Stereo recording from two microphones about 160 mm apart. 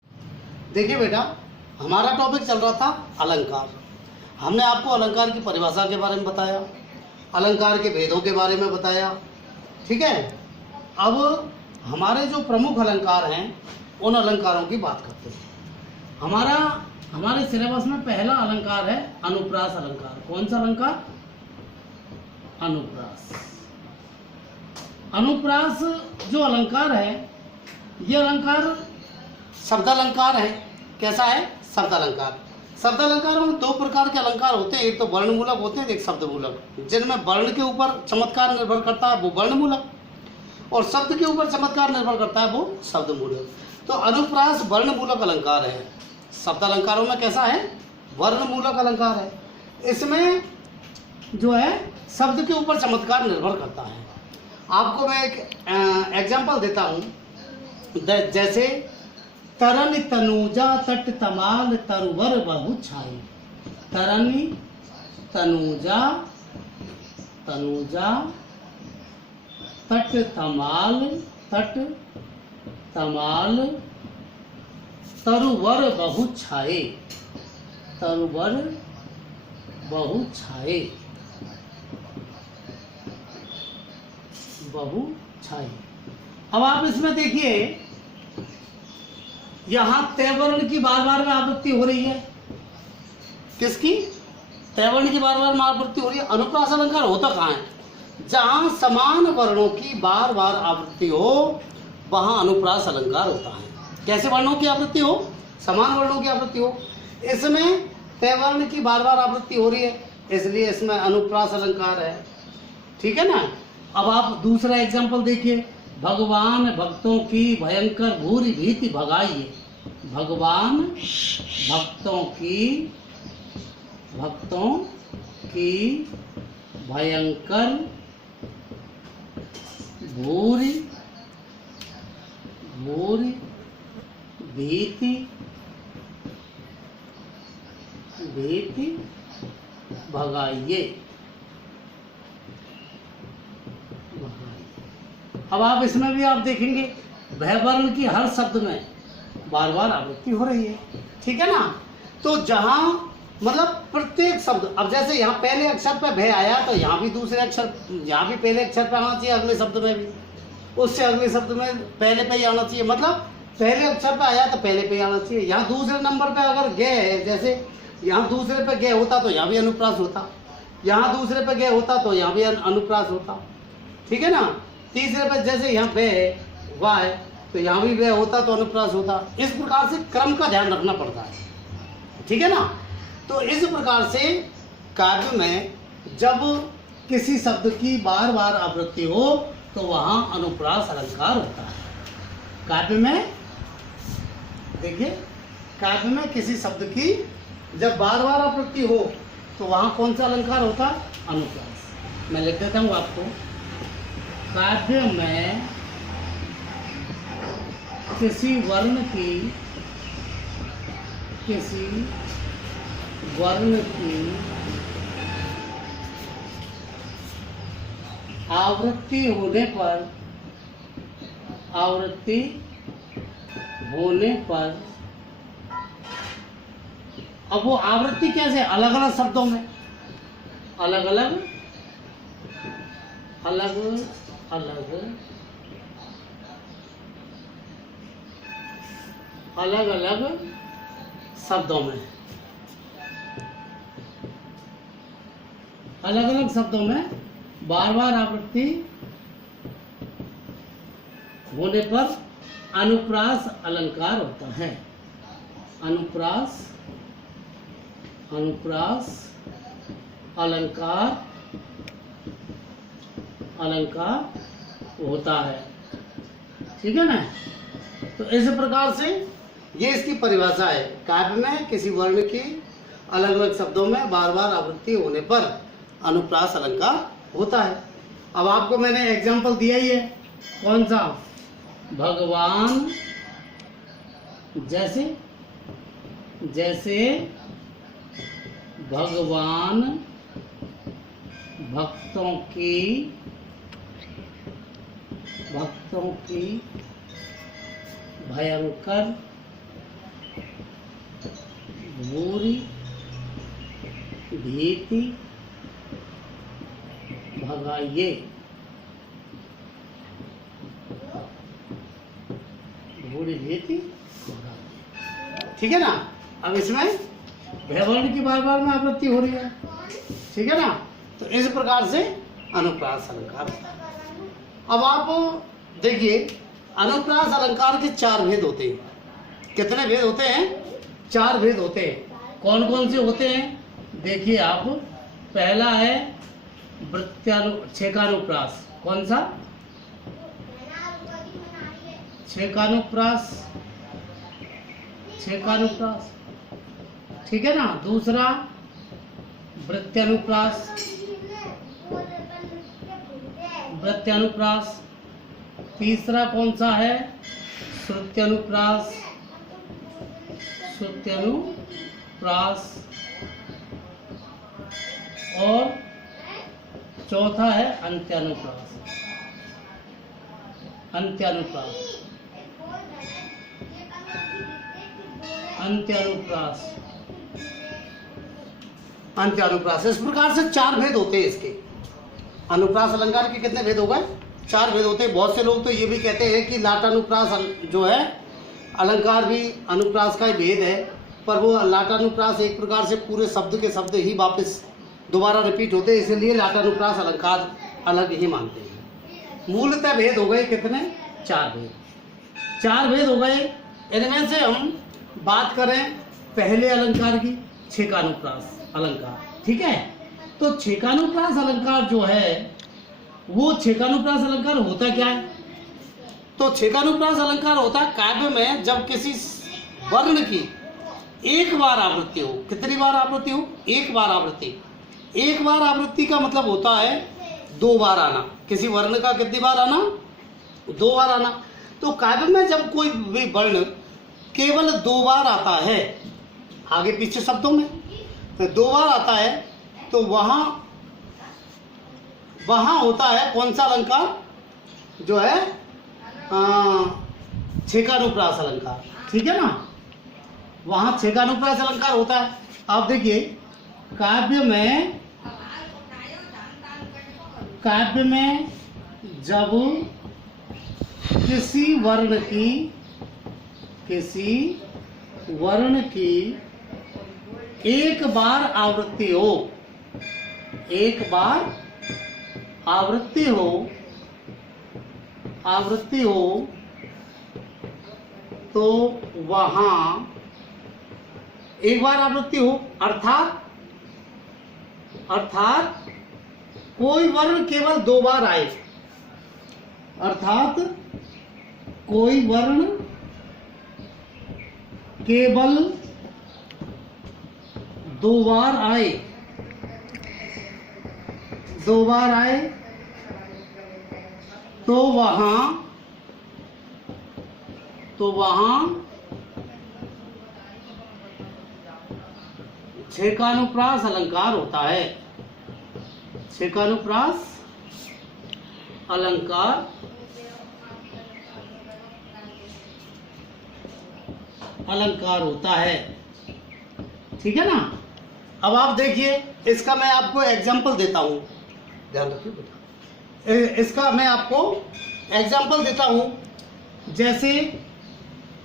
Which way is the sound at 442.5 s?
40° right (ahead or behind).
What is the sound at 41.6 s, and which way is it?
A man's voice, 35° right (ahead or behind).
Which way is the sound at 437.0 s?
40° right (ahead or behind).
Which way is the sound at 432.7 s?
40° right (ahead or behind).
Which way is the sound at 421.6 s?
40° right (ahead or behind).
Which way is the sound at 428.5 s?
35° right (ahead or behind).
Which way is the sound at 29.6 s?
30° right (ahead or behind).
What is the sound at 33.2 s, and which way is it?
A man's voice, 35° right (ahead or behind).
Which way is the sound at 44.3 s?
30° right (ahead or behind).